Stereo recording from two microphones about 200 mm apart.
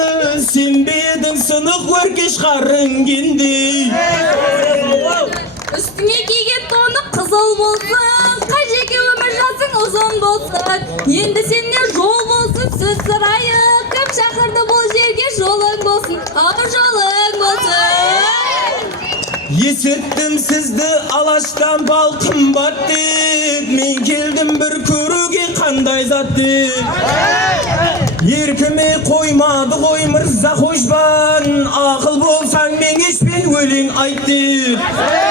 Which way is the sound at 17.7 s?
15° left (ahead or behind).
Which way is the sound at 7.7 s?
15° left (ahead or behind).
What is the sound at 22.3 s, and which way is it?
Speech, 20° left (ahead or behind).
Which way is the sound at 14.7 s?
15° left (ahead or behind).